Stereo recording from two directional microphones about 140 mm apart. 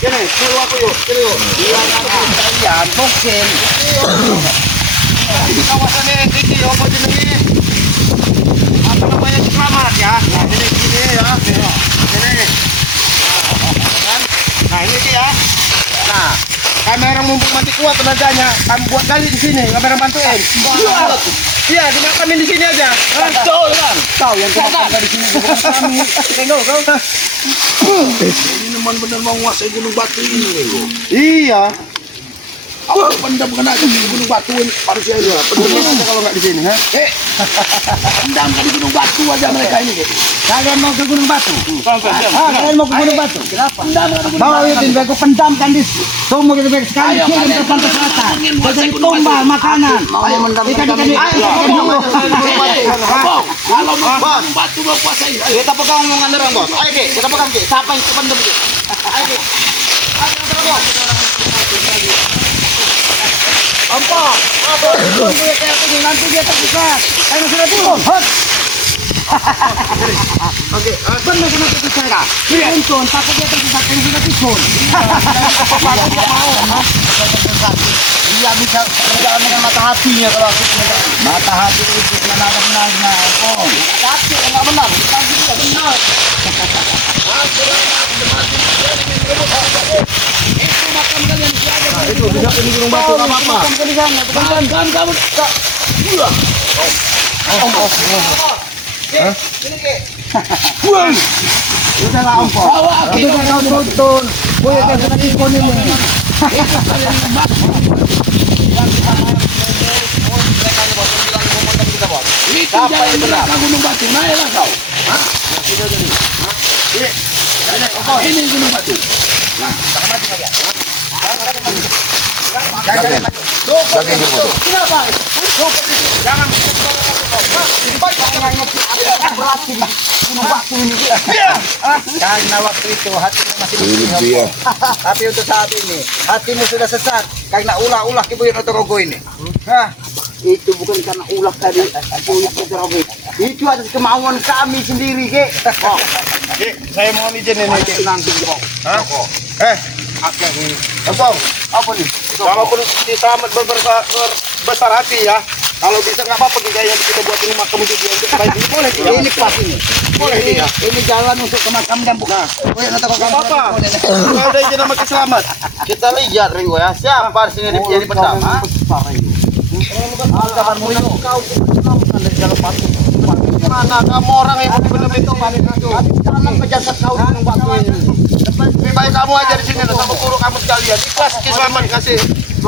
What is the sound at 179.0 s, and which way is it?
Speech, 5° right (ahead or behind).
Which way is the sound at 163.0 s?
35° right (ahead or behind).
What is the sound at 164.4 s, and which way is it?
Speech, 25° right (ahead or behind).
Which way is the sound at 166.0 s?
Centre (ahead or behind).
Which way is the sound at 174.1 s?
5° right (ahead or behind).